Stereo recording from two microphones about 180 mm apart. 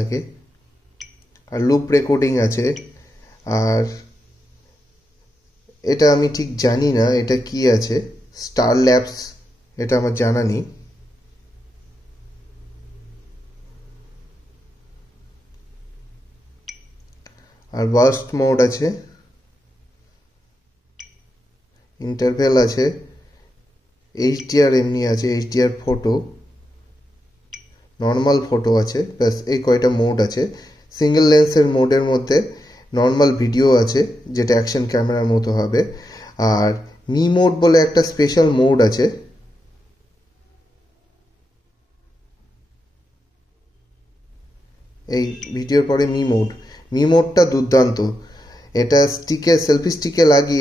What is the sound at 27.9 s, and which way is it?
Speech, 25° left (ahead or behind).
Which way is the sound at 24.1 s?
20° left (ahead or behind).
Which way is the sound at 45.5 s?
20° left (ahead or behind).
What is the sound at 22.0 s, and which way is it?
Speech, 20° left (ahead or behind).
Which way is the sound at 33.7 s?
20° left (ahead or behind).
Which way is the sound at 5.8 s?
20° left (ahead or behind).